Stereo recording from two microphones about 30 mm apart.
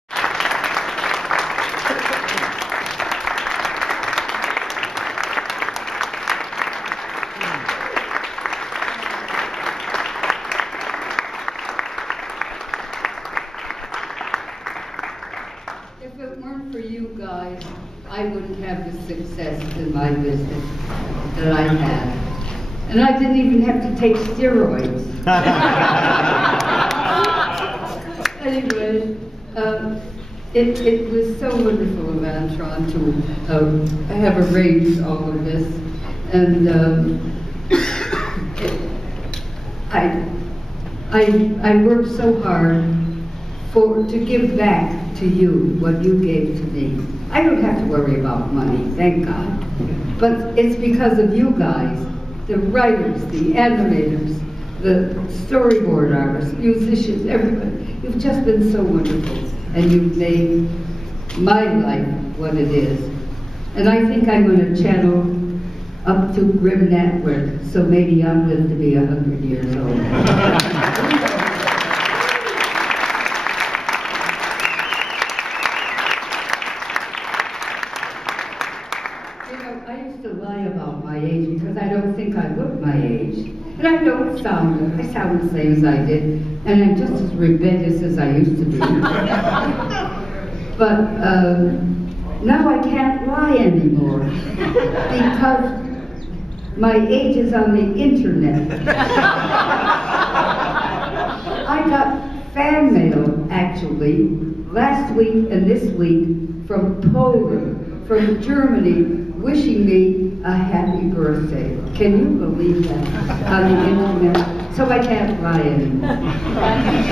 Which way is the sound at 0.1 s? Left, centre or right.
Centre.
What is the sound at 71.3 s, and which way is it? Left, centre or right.
Applause, centre.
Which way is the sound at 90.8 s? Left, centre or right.
Centre.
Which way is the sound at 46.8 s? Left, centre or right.
Centre.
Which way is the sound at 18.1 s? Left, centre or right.
Centre.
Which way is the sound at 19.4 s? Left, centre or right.
Centre.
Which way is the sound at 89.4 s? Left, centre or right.
Centre.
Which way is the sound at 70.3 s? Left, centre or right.
Centre.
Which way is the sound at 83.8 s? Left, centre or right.
Centre.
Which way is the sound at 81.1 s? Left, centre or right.
Centre.